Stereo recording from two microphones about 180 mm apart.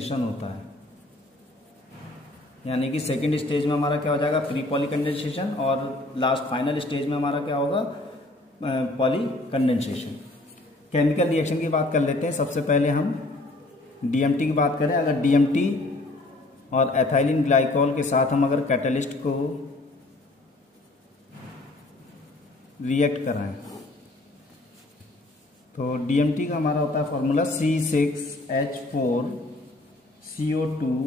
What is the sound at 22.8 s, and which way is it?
A man's voice, 45° left (ahead or behind).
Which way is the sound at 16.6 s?
40° left (ahead or behind).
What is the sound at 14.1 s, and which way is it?
A man's voice, 45° left (ahead or behind).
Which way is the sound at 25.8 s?
45° left (ahead or behind).